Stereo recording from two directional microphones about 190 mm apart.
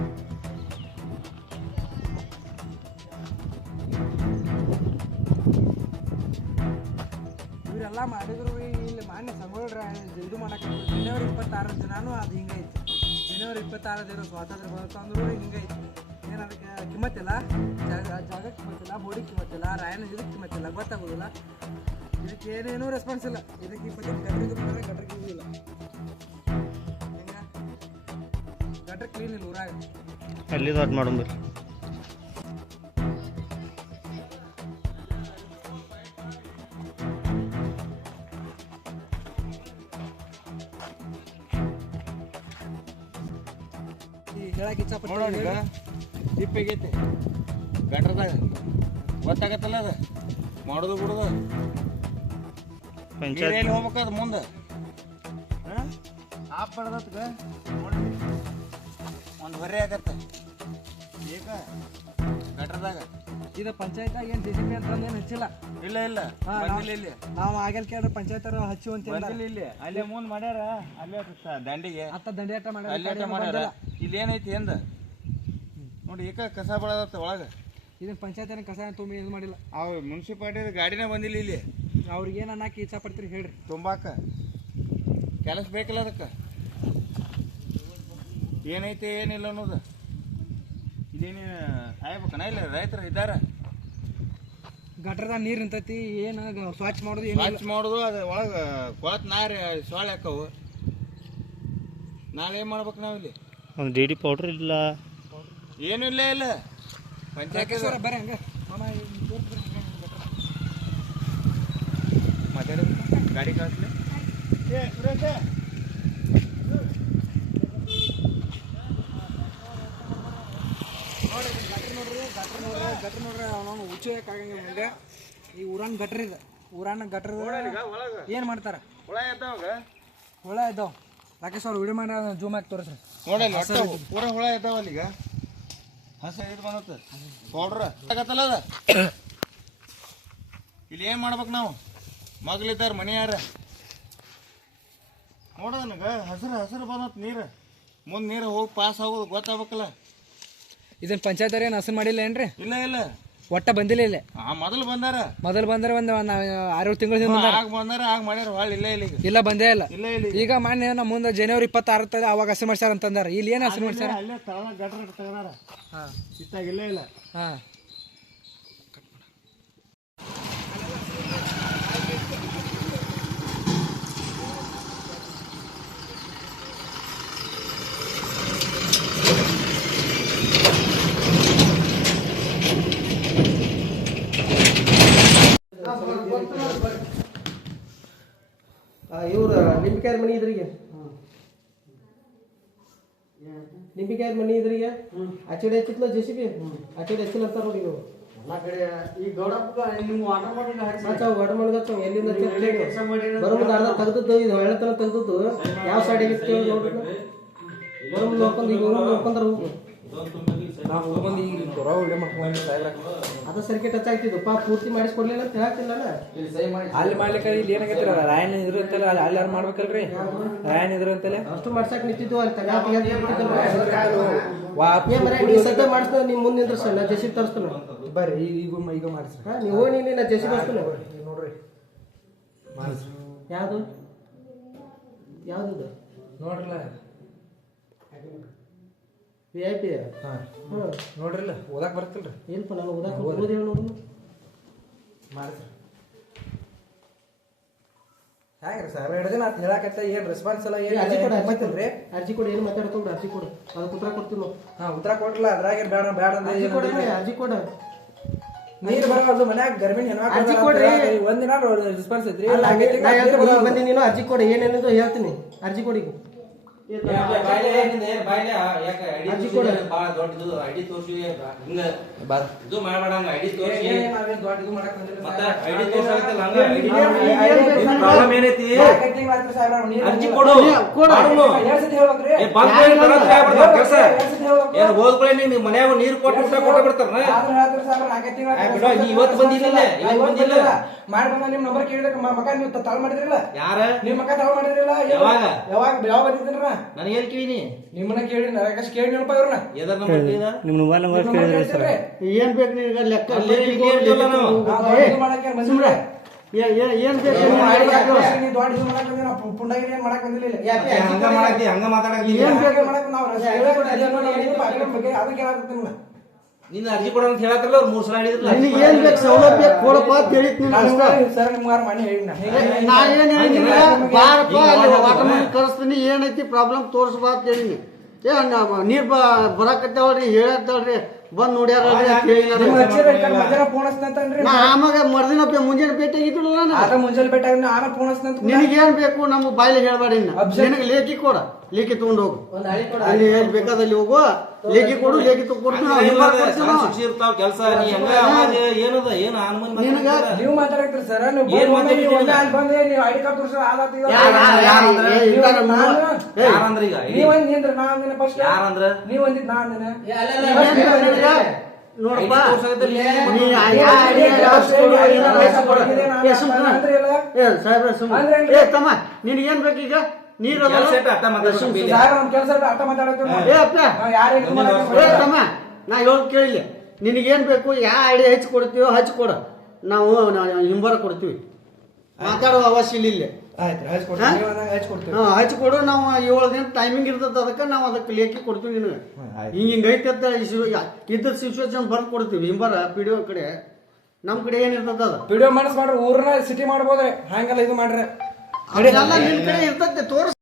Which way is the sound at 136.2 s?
40° right (ahead or behind).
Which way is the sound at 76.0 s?
15° right (ahead or behind).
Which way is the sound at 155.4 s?
55° right (ahead or behind).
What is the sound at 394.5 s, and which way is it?
A man's voice, 10° left (ahead or behind).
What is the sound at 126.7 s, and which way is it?
Speech, 25° right (ahead or behind).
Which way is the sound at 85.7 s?
50° right (ahead or behind).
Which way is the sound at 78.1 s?
35° right (ahead or behind).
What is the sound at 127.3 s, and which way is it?
Speech, 5° right (ahead or behind).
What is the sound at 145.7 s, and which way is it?
Speech, 15° right (ahead or behind).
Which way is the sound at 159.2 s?
50° right (ahead or behind).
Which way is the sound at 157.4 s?
40° right (ahead or behind).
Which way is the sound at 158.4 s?
25° right (ahead or behind).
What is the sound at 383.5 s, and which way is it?
A man's voice, 35° right (ahead or behind).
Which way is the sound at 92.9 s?
10° right (ahead or behind).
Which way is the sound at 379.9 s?
10° left (ahead or behind).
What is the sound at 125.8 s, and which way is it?
A man's voice, 35° right (ahead or behind).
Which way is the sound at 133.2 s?
45° right (ahead or behind).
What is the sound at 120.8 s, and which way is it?
Vehicle, 35° right (ahead or behind).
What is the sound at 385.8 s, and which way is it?
A man's voice, 10° left (ahead or behind).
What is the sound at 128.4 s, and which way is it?
Speech, 20° right (ahead or behind).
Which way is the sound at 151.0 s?
55° right (ahead or behind).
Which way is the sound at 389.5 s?
10° left (ahead or behind).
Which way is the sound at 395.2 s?
30° right (ahead or behind).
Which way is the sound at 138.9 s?
35° right (ahead or behind).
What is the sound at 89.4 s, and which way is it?
Speech, 15° right (ahead or behind).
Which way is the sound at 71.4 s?
10° right (ahead or behind).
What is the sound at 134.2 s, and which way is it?
Speech, 65° right (ahead or behind).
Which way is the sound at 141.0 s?
40° right (ahead or behind).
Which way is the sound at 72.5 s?
40° right (ahead or behind).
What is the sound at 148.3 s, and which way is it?
Speech, 20° right (ahead or behind).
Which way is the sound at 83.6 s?
15° right (ahead or behind).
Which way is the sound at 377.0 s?
10° left (ahead or behind).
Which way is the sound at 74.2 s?
15° right (ahead or behind).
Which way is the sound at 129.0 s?
5° right (ahead or behind).